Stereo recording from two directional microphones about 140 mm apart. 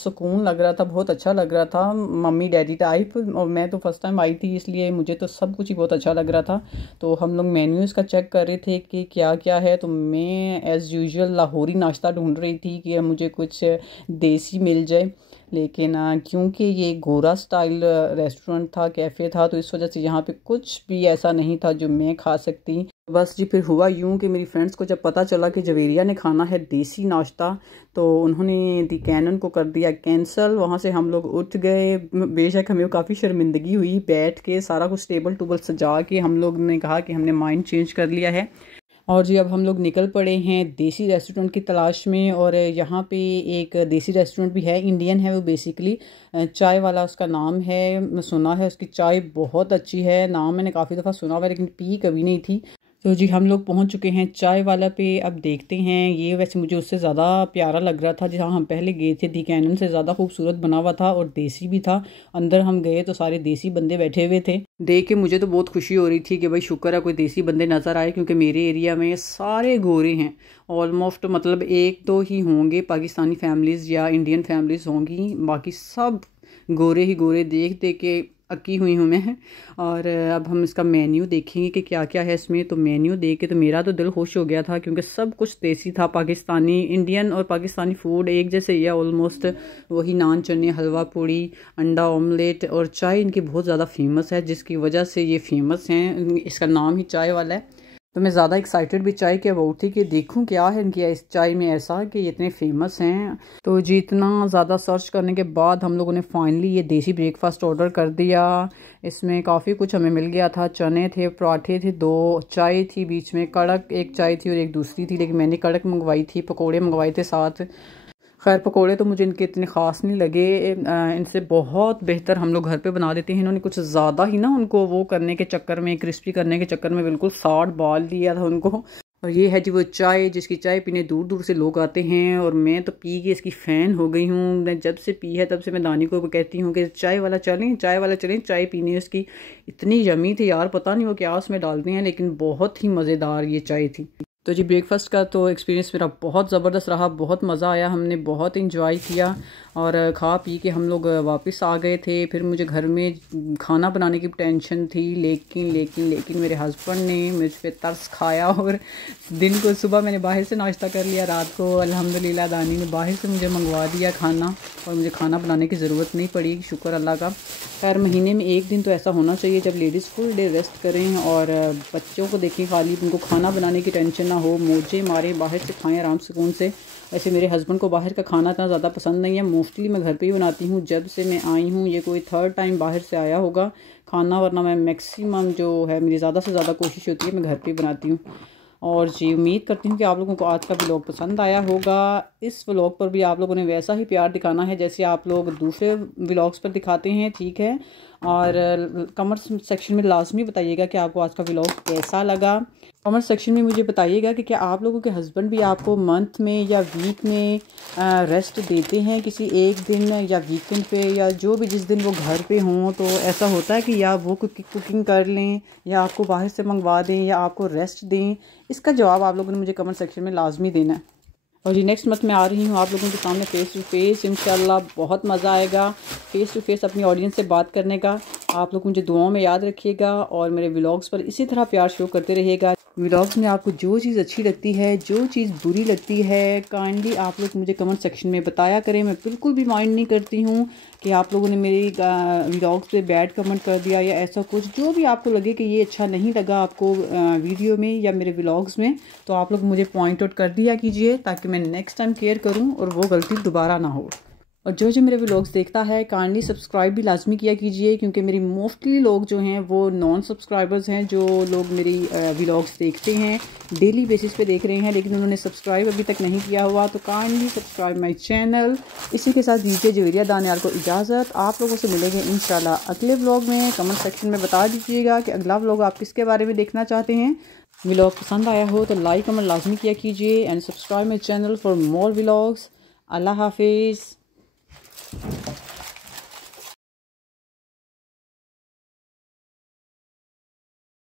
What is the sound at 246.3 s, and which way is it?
Speech, 40° left (ahead or behind).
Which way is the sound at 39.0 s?
45° left (ahead or behind).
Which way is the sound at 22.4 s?
30° left (ahead or behind).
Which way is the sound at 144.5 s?
40° left (ahead or behind).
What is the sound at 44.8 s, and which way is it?
Speech, 40° left (ahead or behind).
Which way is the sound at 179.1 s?
45° left (ahead or behind).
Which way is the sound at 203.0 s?
30° left (ahead or behind).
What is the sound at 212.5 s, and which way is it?
Speech, 15° left (ahead or behind).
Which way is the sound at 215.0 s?
25° left (ahead or behind).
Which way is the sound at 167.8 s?
45° left (ahead or behind).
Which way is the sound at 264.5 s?
35° left (ahead or behind).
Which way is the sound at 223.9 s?
40° left (ahead or behind).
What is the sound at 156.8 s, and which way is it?
Speech, 30° left (ahead or behind).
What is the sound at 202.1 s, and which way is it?
Speech, 45° left (ahead or behind).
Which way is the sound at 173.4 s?
45° left (ahead or behind).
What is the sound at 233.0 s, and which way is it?
Speech, 25° left (ahead or behind).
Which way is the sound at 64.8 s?
25° left (ahead or behind).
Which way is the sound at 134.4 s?
15° left (ahead or behind).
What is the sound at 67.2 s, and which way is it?
Speech, 15° left (ahead or behind).